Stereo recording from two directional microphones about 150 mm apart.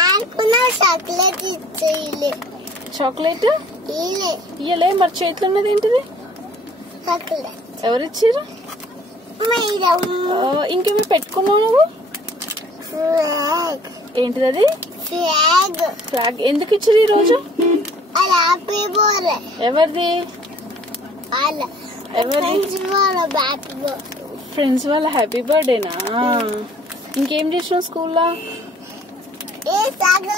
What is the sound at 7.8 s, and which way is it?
A child's voice, 30° right (ahead or behind).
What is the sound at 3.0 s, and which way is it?
A child's voice, 30° right (ahead or behind).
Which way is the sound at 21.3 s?
30° right (ahead or behind).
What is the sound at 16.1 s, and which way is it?
A child's voice, 30° right (ahead or behind).